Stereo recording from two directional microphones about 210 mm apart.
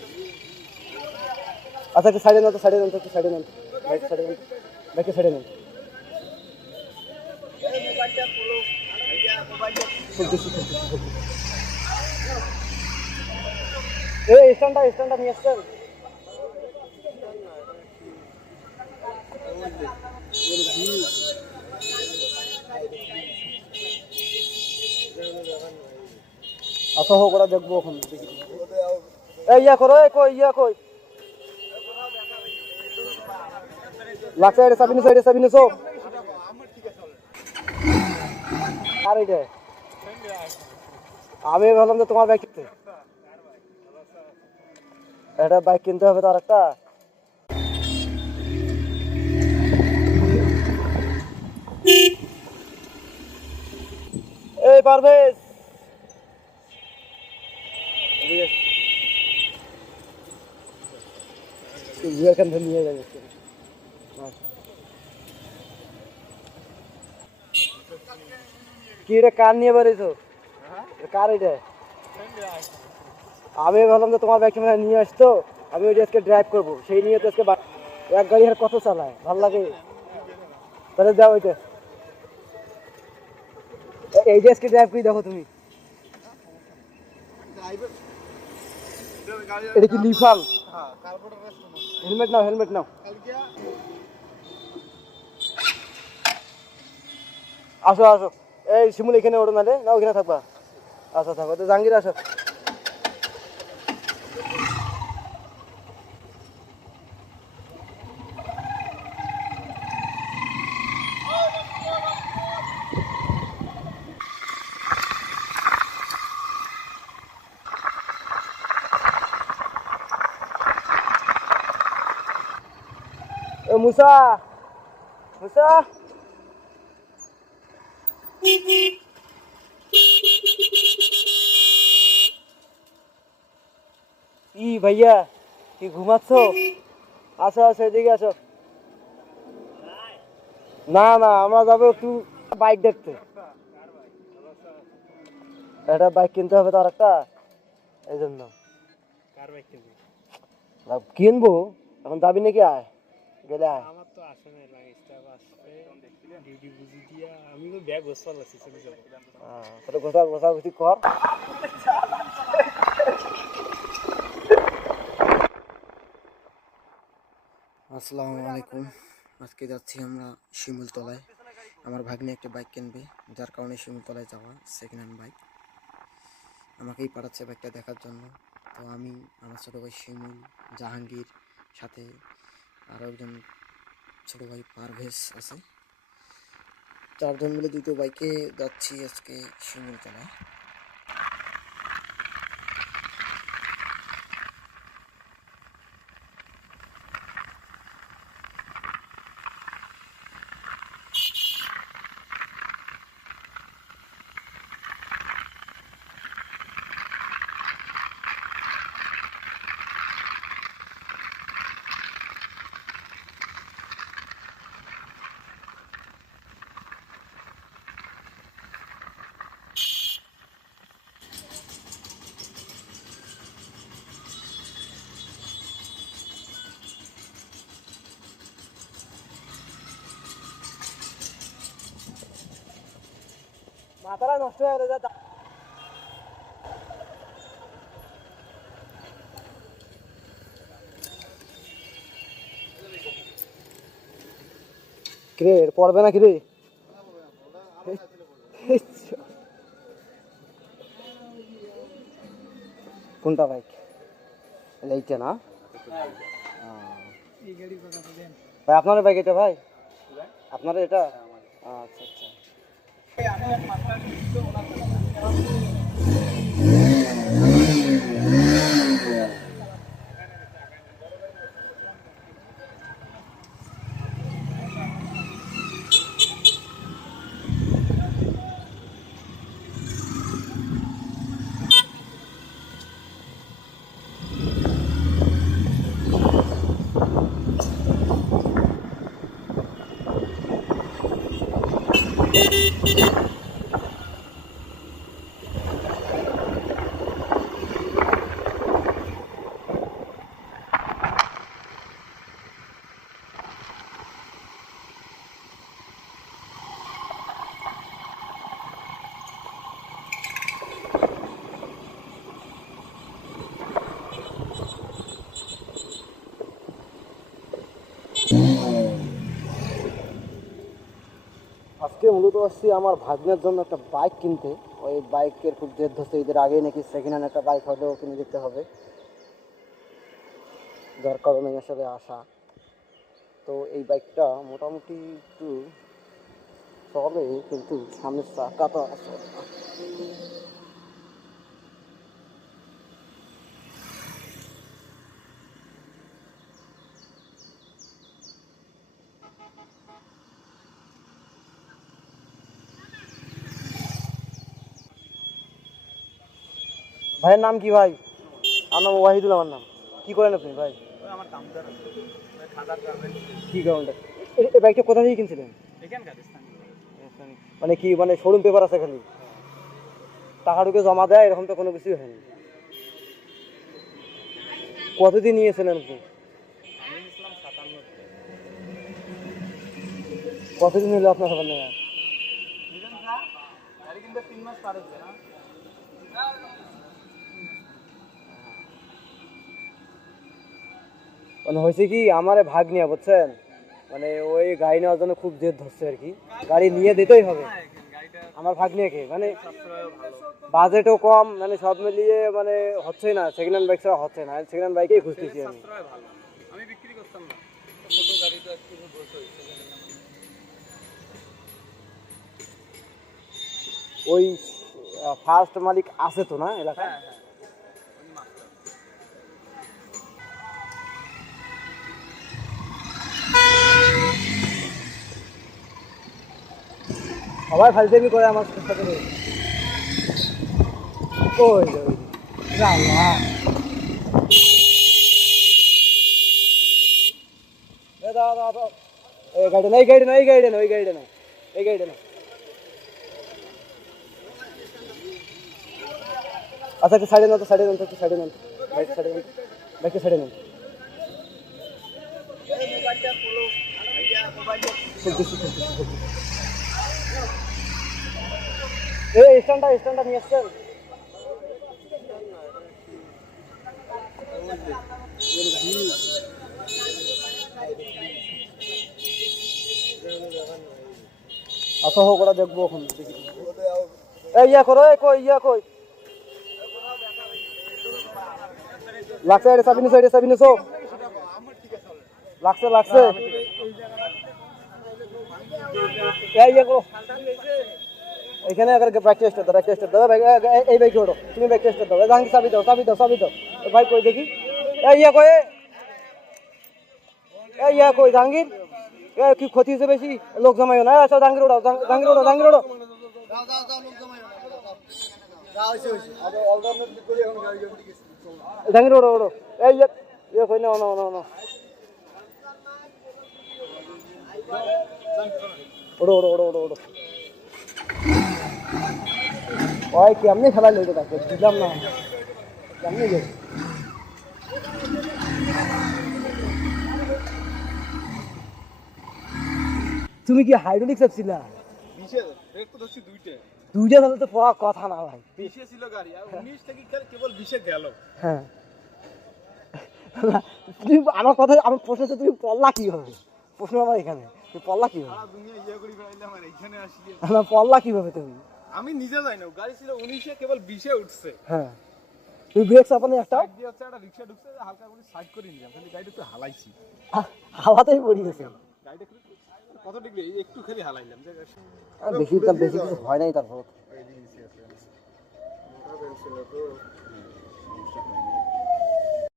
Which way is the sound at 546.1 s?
10° left (ahead or behind).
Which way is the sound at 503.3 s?
45° right (ahead or behind).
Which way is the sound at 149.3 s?
40° left (ahead or behind).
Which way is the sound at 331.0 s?
Centre (ahead or behind).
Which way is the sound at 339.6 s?
35° right (ahead or behind).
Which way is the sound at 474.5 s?
Centre (ahead or behind).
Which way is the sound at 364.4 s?
Centre (ahead or behind).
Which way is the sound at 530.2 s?
Centre (ahead or behind).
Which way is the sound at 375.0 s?
Centre (ahead or behind).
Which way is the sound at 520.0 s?
5° left (ahead or behind).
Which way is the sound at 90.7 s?
15° right (ahead or behind).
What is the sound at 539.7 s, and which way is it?
A man's voice, centre (ahead or behind).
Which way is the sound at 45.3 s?
Centre (ahead or behind).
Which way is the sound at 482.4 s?
Centre (ahead or behind).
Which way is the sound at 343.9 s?
45° right (ahead or behind).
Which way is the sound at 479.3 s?
Centre (ahead or behind).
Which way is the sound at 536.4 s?
30° left (ahead or behind).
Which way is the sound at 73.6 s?
Centre (ahead or behind).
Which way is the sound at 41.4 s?
Centre (ahead or behind).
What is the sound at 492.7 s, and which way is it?
Speech, centre (ahead or behind).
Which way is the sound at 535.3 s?
15° left (ahead or behind).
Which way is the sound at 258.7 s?
Centre (ahead or behind).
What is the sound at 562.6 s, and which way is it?
Speech, centre (ahead or behind).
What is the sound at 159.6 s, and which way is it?
Speech, 15° left (ahead or behind).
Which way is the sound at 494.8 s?
Centre (ahead or behind).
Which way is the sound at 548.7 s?
20° left (ahead or behind).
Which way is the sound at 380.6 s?
Centre (ahead or behind).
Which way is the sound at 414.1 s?
Centre (ahead or behind).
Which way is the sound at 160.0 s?
Centre (ahead or behind).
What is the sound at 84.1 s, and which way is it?
Speech, 5° left (ahead or behind).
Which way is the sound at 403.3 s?
Centre (ahead or behind).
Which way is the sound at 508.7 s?
Centre (ahead or behind).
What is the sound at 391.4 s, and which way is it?
A man's voice, centre (ahead or behind).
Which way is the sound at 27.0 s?
Centre (ahead or behind).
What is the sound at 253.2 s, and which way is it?
Speech, centre (ahead or behind).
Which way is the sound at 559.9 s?
30° left (ahead or behind).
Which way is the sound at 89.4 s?
5° left (ahead or behind).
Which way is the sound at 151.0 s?
Centre (ahead or behind).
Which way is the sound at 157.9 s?
40° left (ahead or behind).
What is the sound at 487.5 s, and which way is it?
Speech, 50° right (ahead or behind).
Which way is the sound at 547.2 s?
Centre (ahead or behind).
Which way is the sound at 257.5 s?
10° left (ahead or behind).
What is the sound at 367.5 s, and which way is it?
A man's voice, centre (ahead or behind).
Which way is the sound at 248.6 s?
Centre (ahead or behind).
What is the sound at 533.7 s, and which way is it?
A man's voice, centre (ahead or behind).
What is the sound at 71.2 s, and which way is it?
Speech, centre (ahead or behind).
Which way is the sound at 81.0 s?
Centre (ahead or behind).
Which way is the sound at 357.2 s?
Centre (ahead or behind).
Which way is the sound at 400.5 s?
Centre (ahead or behind).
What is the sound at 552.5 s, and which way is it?
Speech, centre (ahead or behind).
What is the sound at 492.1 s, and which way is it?
Speech, 10° left (ahead or behind).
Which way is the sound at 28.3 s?
5° right (ahead or behind).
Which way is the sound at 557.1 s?
Centre (ahead or behind).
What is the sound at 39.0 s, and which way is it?
Speech, centre (ahead or behind).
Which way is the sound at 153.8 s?
40° left (ahead or behind).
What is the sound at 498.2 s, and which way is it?
A man's voice, centre (ahead or behind).